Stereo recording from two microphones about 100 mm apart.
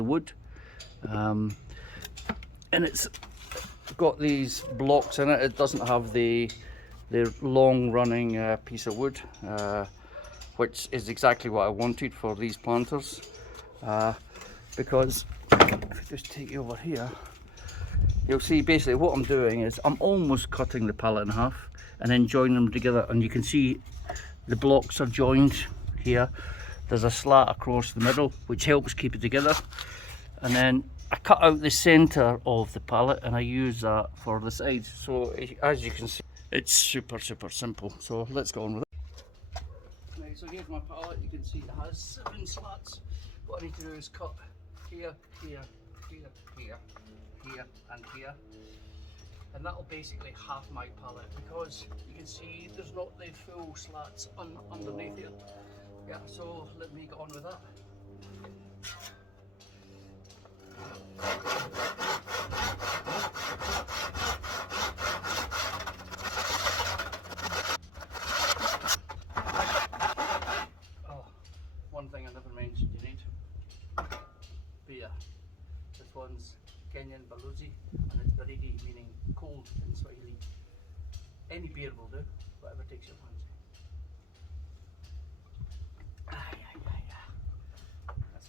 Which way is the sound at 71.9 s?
25° right (ahead or behind).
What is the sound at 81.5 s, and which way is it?
Speech, 25° right (ahead or behind).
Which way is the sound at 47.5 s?
20° left (ahead or behind).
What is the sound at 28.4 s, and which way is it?
Speech, 5° right (ahead or behind).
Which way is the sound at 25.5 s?
10° right (ahead or behind).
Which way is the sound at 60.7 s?
35° left (ahead or behind).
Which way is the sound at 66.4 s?
35° left (ahead or behind).